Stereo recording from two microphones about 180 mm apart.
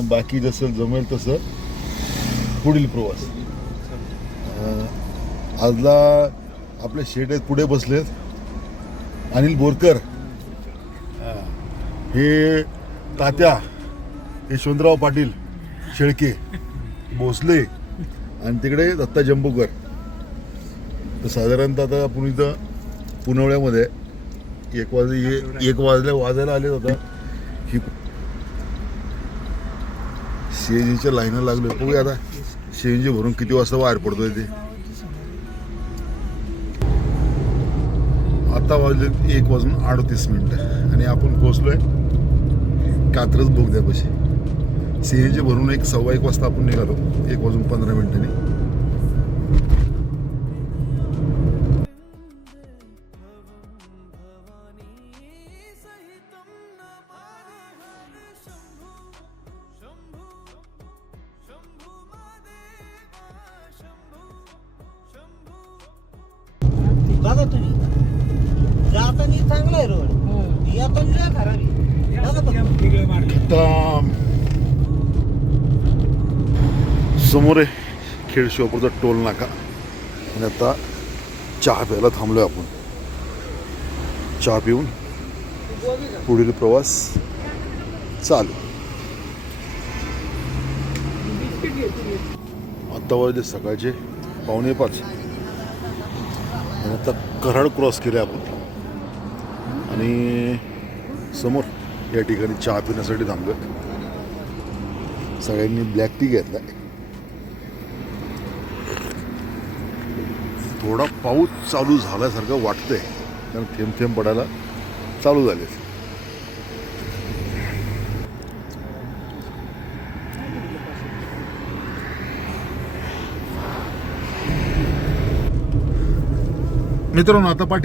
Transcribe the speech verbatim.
बाकी जसं जमेल तसं पुढील प्रवास. आजला आपले शेट आहेत पुढे बसलेत, अनिल बोरकर, हे तात्या यशवंतराव पाटील शेळके भोसले, आणि तिकडे दत्ता जंबूकर. तर साधारणतः आता आपण इथं पुनवळ्यामध्ये एक वाजले एक वाजल्या वाजायला आले होता. ही सीएनजीच्या लाईन लागलो. बघूया आता सीएनजी भरून किती वाजता बाहेर पडतोय ते. आता वाजले एक वाजून अडतीस मिनिटं आणि आपण पोहोचलोय कात्रज बोगद्यापाशी. सीएनजी भरून एक सव्वा एक वाजता आपण निघालो, एक वाजून पंधरा मिनिटांनी. बघा तुम्ही जातानी चांगला आहे रोड, येताना खराब आहे. समोर आहे खेड शिवापूरचा टोल नाका आणि आता चहा प्यायला थांबलोय आपण. चहा पिऊन पुढील प्रवास चालू. आता वाजले सकाळचे पावणे पाच आणि आता कराड क्रॉस केले आपण आणि समोर या ठिकाणी चहा पिण्यासाठी थांबलो. सगळ्यांनी ब्लॅक टी घेतला. थोडा पाऊस चालू झाल्यासारखं वाटतंय कारण थेंब थेंब पडायला चालू झाले. मित्रांनो आता पाठी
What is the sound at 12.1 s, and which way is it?
A man's voice, 10° right (ahead or behind).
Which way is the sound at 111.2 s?
10° right (ahead or behind).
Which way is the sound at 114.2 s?
10° right (ahead or behind).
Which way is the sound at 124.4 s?
55° right (ahead or behind).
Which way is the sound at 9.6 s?
15° right (ahead or behind).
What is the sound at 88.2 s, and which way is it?
Speech, 20° left (ahead or behind).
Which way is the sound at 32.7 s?
15° left (ahead or behind).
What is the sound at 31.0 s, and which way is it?
Speech, 25° left (ahead or behind).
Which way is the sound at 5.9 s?
50° right (ahead or behind).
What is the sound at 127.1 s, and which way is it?
Speech, 10° right (ahead or behind).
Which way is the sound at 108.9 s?
30° right (ahead or behind).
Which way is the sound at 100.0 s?
Centre (ahead or behind).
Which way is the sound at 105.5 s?
20° right (ahead or behind).